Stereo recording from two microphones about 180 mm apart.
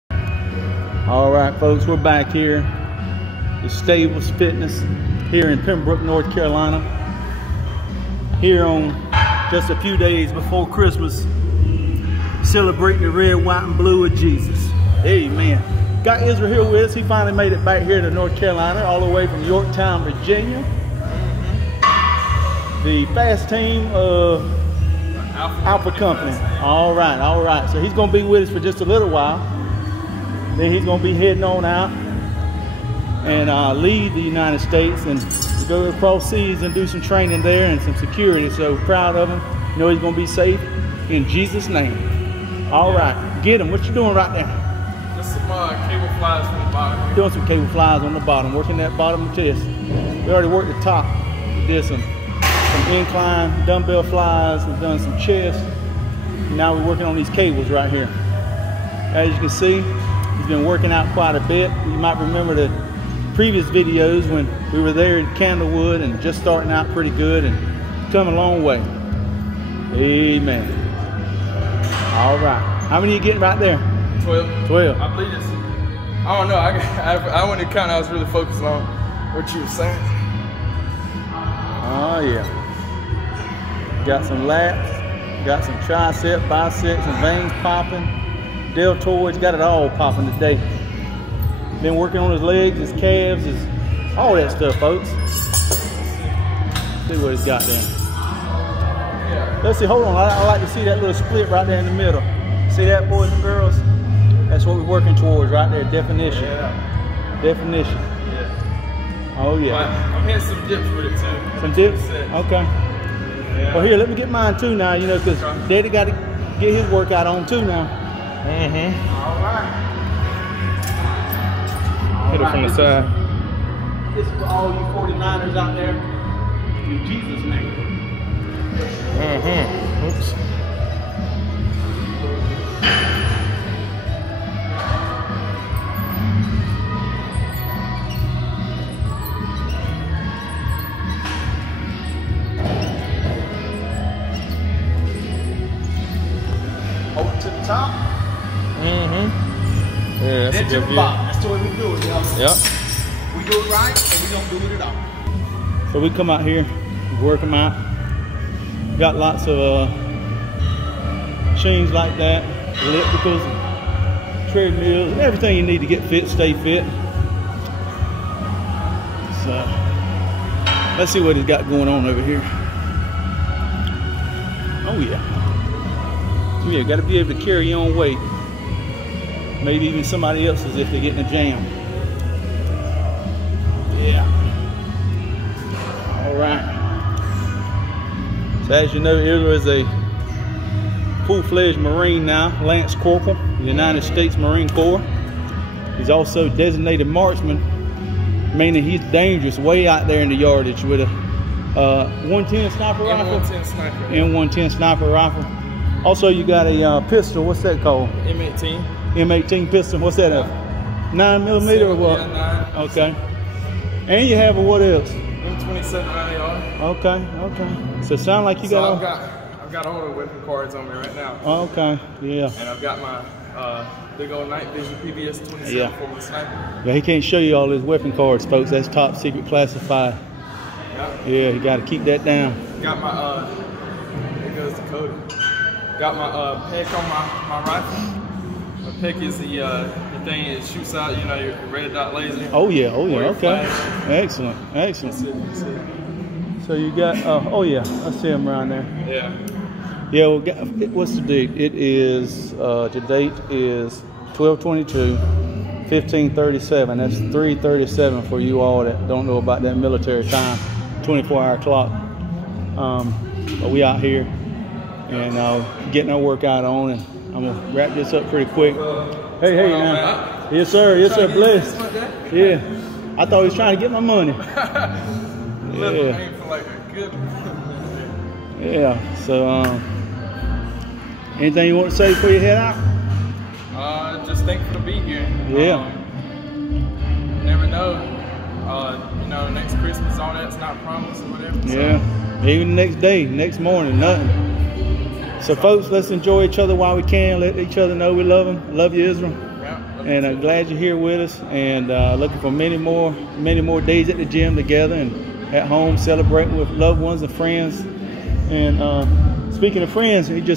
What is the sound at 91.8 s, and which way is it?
Speech, 30° right (ahead or behind).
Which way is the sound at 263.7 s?
45° right (ahead or behind).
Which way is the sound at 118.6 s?
45° left (ahead or behind).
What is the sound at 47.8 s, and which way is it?
Speech, 35° right (ahead or behind).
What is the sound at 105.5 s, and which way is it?
Speech, 25° right (ahead or behind).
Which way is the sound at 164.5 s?
50° right (ahead or behind).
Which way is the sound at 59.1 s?
35° right (ahead or behind).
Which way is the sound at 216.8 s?
40° right (ahead or behind).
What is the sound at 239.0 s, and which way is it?
A man's voice, 10° right (ahead or behind).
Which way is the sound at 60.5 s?
30° right (ahead or behind).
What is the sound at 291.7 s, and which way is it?
Speech, 50° right (ahead or behind).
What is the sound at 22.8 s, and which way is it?
A man's voice, 25° right (ahead or behind).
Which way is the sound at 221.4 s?
45° right (ahead or behind).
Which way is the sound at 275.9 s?
40° right (ahead or behind).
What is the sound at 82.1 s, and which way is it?
Speech, 25° right (ahead or behind).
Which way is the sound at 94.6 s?
30° right (ahead or behind).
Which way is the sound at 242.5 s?
45° right (ahead or behind).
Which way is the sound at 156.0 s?
40° right (ahead or behind).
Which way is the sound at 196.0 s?
45° right (ahead or behind).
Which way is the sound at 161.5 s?
35° right (ahead or behind).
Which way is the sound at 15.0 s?
30° right (ahead or behind).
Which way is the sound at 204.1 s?
40° right (ahead or behind).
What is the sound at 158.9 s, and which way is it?
A man's voice, 40° right (ahead or behind).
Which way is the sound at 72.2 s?
35° right (ahead or behind).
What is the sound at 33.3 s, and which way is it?
Speech, 30° right (ahead or behind).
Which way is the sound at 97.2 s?
30° right (ahead or behind).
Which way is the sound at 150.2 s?
25° right (ahead or behind).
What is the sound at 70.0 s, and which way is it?
Speech, 35° right (ahead or behind).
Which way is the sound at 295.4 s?
40° right (ahead or behind).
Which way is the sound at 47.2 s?
35° right (ahead or behind).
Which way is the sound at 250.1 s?
40° right (ahead or behind).